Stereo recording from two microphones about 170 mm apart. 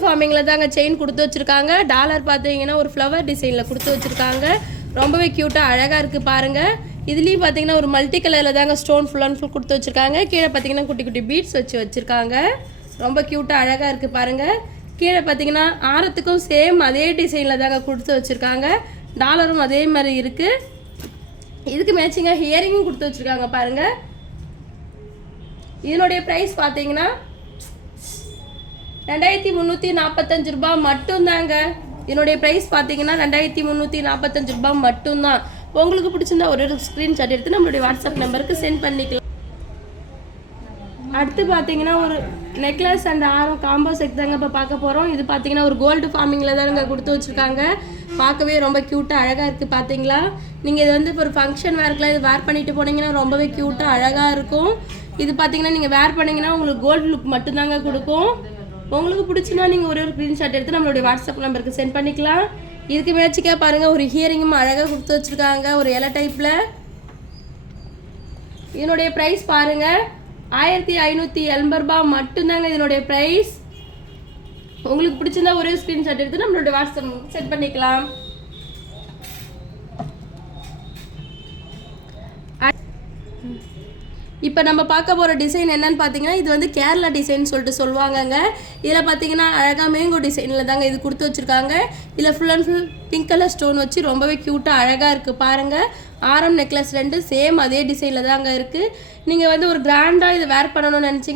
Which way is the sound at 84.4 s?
65° right (ahead or behind).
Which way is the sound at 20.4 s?
75° right (ahead or behind).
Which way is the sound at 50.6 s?
35° right (ahead or behind).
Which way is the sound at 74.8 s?
65° right (ahead or behind).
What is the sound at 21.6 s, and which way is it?
A woman's voice, 70° right (ahead or behind).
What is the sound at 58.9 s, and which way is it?
A woman's voice, 50° right (ahead or behind).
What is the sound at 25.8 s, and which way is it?
A woman's voice, 65° right (ahead or behind).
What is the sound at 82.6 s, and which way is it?
Speech, 60° right (ahead or behind).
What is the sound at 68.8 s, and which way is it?
A woman's voice, 65° right (ahead or behind).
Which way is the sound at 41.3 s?
45° right (ahead or behind).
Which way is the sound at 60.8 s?
55° right (ahead or behind).